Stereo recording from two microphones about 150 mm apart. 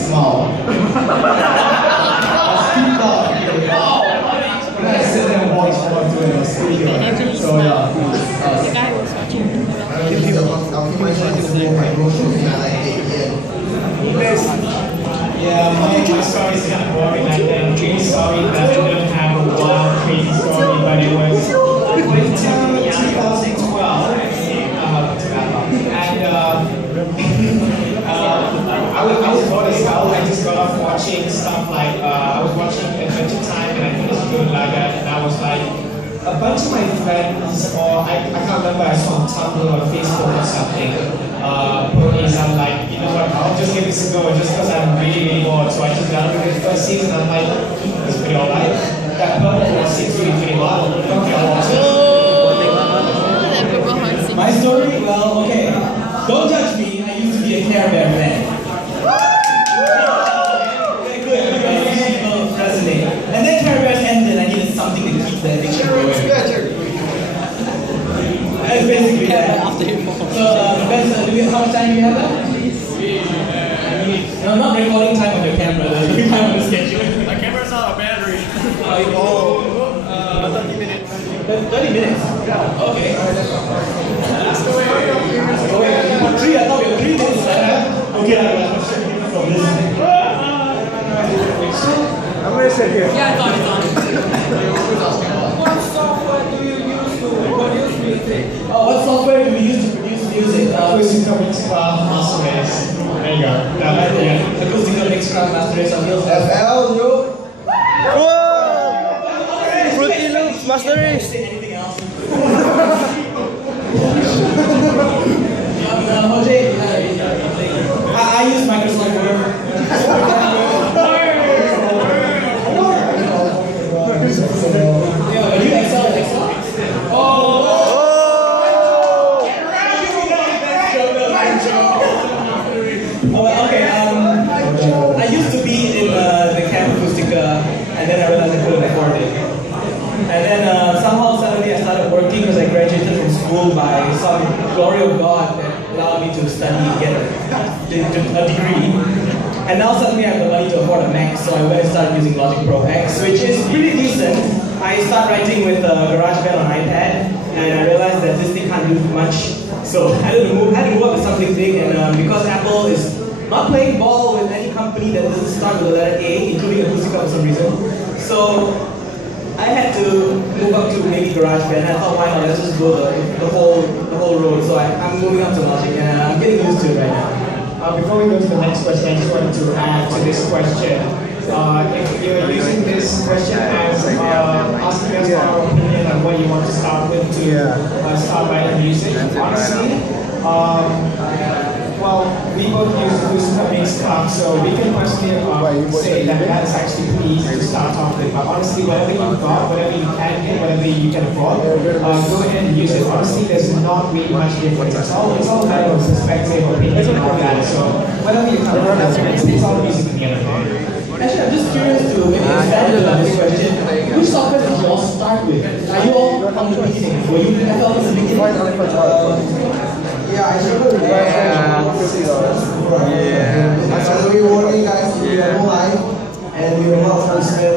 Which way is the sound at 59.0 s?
60° right (ahead or behind).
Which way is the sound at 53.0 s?
50° right (ahead or behind).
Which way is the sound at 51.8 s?
55° right (ahead or behind).